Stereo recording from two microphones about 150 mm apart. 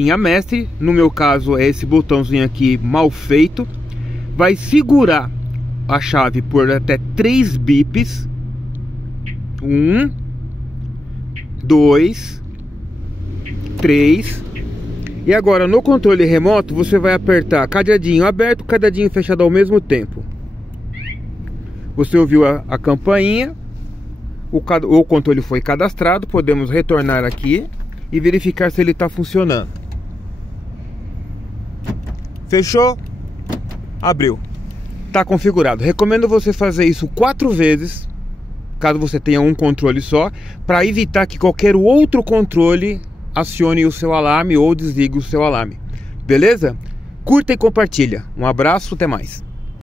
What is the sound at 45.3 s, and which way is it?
Speech, 5° left (ahead or behind).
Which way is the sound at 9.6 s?
10° right (ahead or behind).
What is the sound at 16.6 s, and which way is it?
Speech, 5° right (ahead or behind).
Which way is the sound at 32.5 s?
25° left (ahead or behind).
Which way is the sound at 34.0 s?
25° left (ahead or behind).